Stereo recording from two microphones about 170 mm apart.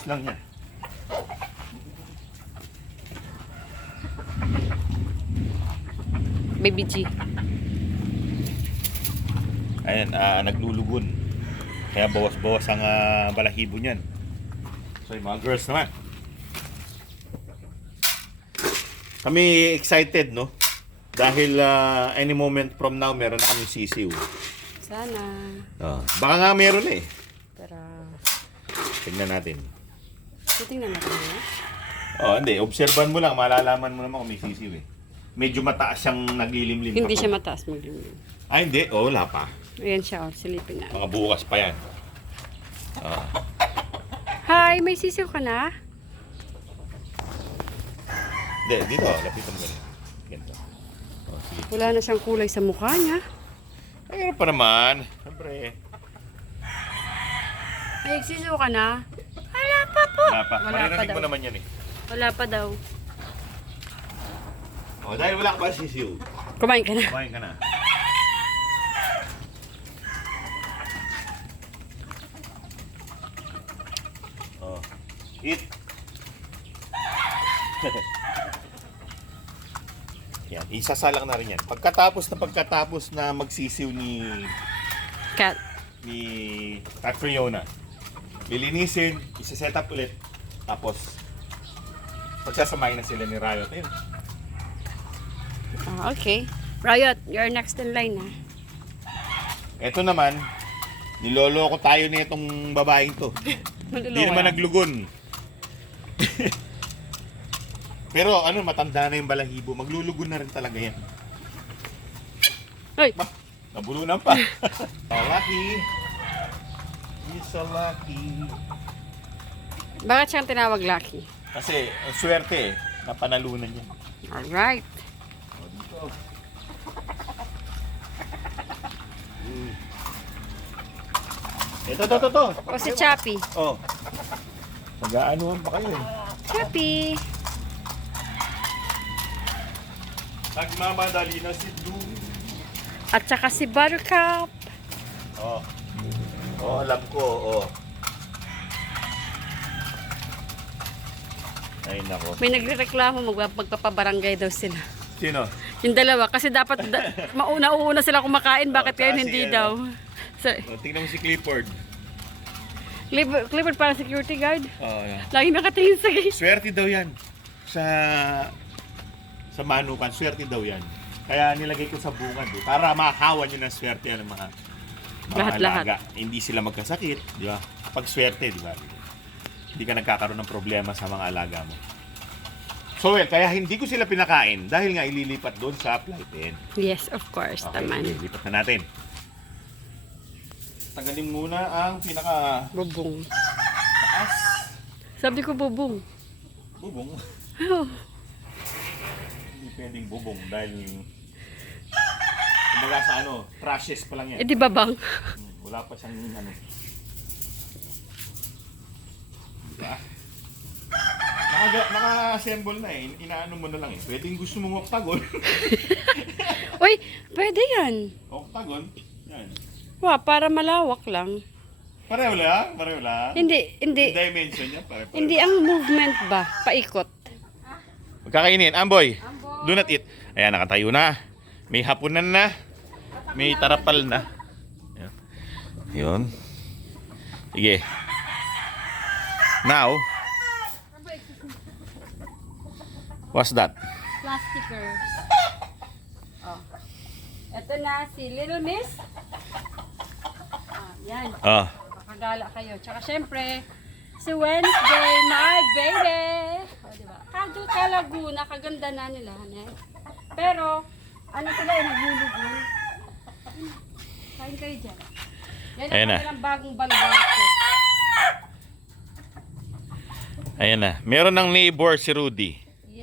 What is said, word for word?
lang yan. Baby G. Ayan, uh, naglulugon. Kaya bawas-bawas ang uh, balahibo niyan. So yung mga girls naman. Kami excited, no? Dahil uh, any moment from now, meron na kami sisiw. Sana. Oh, baka nga meron eh. Pero... tignan natin. Tingnan natin eh. Oh, hindi. Obserban mo lang. Malalaman mo naman kung may sisiw eh. Medyo mataas siyang naglilimlim. Hindi siya mataas maglimlim. Ah, hindi. Oh, wala pa. Ayan siya. Oh, silipin na. Mga bukas pa yan. Oh. Hi! May sisiw ka na? Hindi. Dito. Lapitan mo ganito. Ganito. Oh, sige. Wala na siyang kulay sa mukha niya. Ayun pa naman. Siyempre. Ay, sisiw ka na? Wala pa po. Wala pa. Maririnig mo naman yan eh. Wala pa daw. Oh, dahil wala ka pa sisiw. Kumain ka na. Kumain ka na. Oh. Eat. Yan, isasalang na rin yan. Pagkatapos na pagkatapos na magsisiw ni Cat ni Catriona, lilinisin, isa-set up ulit, tapos pagsasamahin na sila ni Riot. Ayun. Ah, okay. Riot, you're next in line ha. Ito naman, niloloko tayo nitong babaeng to. Hindi naman naglugon. Pero ano, matanda na yung balahibo. Maglulugon na rin talaga yan. Ay! Bah, nabulunan pa. Lucky. He's so lucky. Bakit siyang tinawag Lucky? Kasi, ang swerte eh. Napanalunan niya. Alright. O, dito. Mm. Ito, ito, ito, ito. O, si Chappy. O. Mag-aanuhan pa kayo eh. Chappy. Nagmamadali na si Blue. At saka si Buttercup. Oh. Oh, alam ko, oh. Ay, nako. May nagrereklamo, mag magpapabarangay daw sila. Sino? Yung dalawa. Kasi dapat da mauna-una sila kumakain. Bakit oh, kayo hindi si, daw? Ano? So, oh, tingnan mo si Clifford. Clifford, Clifford para security guard? Oo, oh, yeah. Lagi nakatingin sa gate. Swerte daw yan. Sa... sa manukan, swerte daw yan. Kaya nilagay ko sa bungad eh, para makahawa nyo ng swerte yan ng mga, mga alaga. Hindi sila magkasakit, di ba? Pag swerte, di ba? Hindi ka nagkakaroon ng problema sa mga alaga mo. So well, kaya hindi ko sila pinakain dahil nga ililipat doon sa flight end. Yes, of course, okay, taman. Ililipat na natin. Tanggalin muna ang pinaka... bubong. Taas. Sabi ko bubong. Bubong? Oh. Pwedeng bubong dahil kumbaga sa ano, trashes pa lang yan. Eh di ba bang? Hmm, wala pa siyang ano. Diba? Naka-assemble na eh. Inaano mo na lang eh. Pwedeng gusto mong octagon. Uy, pwede yan. Octagon? Yan. Wow, para malawak lang. Pareho lang? Pareho lang? Hindi, hindi. Yung dimension niya, pare-pareho. Hindi ang movement ba? Paikot. Magkakainin. Amboy. Do not eat. Ayan, nakatayo na. May hapunan na. May tarapal na. Ayan. Yun. Sige. Now. What's that? Plasticers. Oh. Ito na si Little Miss. Ah, yan. Oh. Makagala kayo. Tsaka syempre, si Wednesday, my baby. O, diba? Kagul ka Laguna, kaganda na nila. Ne? Pero, ano sila eh, naglulugon. Kain kayo dyan. Yan ang kanilang bagong balbarte. Ayan na. Meron ng neighbor si Rudy.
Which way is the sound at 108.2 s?
30° left (ahead or behind).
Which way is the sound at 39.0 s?
50° left (ahead or behind).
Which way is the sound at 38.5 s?
40° left (ahead or behind).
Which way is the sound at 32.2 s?
Centre (ahead or behind).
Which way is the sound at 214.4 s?
65° left (ahead or behind).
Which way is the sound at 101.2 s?
25° right (ahead or behind).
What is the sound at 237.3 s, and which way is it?
Chicken, 10° left (ahead or behind).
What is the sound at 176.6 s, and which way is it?
Speech, 20° left (ahead or behind).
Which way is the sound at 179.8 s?
15° left (ahead or behind).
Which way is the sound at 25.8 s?
10° right (ahead or behind).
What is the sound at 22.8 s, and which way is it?
Speech, 10° right (ahead or behind).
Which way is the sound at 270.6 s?
10° left (ahead or behind).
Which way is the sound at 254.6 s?
Centre (ahead or behind).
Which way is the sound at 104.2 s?
40° right (ahead or behind).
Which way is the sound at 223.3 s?
15° left (ahead or behind).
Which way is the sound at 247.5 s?
15° right (ahead or behind).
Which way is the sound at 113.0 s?
25° left (ahead or behind).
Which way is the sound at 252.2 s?
5° left (ahead or behind).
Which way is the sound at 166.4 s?
90° left.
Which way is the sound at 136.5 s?
Centre (ahead or behind).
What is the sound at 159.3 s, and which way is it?
Speech, 15° left (ahead or behind).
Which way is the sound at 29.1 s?
20° right (ahead or behind).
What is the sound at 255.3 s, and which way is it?
Speech, 10° left (ahead or behind).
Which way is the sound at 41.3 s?
35° left (ahead or behind).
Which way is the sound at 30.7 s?
5° right (ahead or behind).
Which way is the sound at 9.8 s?
75° left (ahead or behind).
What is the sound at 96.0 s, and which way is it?
Speech, centre (ahead or behind).